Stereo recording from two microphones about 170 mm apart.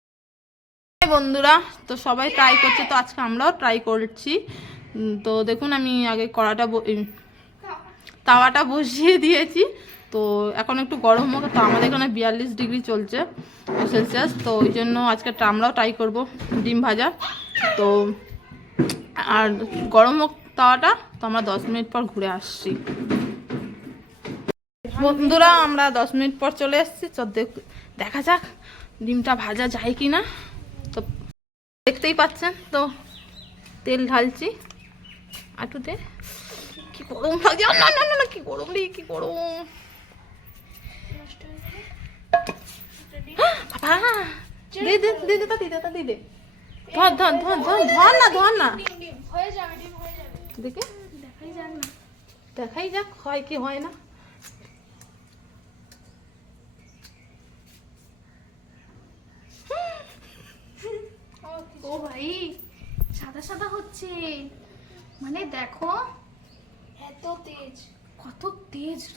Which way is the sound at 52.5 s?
5° left (ahead or behind).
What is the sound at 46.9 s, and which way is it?
A woman's voice, 10° left (ahead or behind).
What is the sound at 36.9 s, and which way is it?
Speech, 5° left (ahead or behind).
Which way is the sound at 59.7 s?
5° left (ahead or behind).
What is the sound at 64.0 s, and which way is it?
A woman's voice, 15° right (ahead or behind).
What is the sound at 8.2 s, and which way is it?
Speech, centre (ahead or behind).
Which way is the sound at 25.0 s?
10° right (ahead or behind).